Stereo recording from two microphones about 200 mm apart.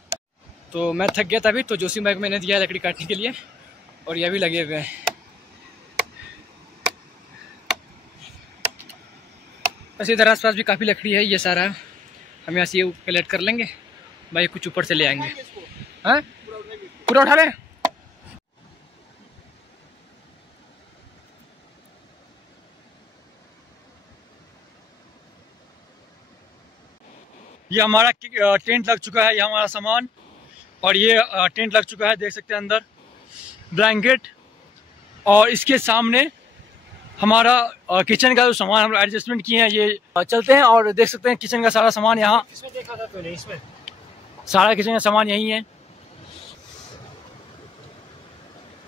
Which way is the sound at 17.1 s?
15° right (ahead or behind).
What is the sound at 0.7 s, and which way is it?
A man's voice, 5° right (ahead or behind).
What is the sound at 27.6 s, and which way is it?
Speech, 15° right (ahead or behind).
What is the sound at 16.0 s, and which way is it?
Speech, 20° right (ahead or behind).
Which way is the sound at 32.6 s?
5° right (ahead or behind).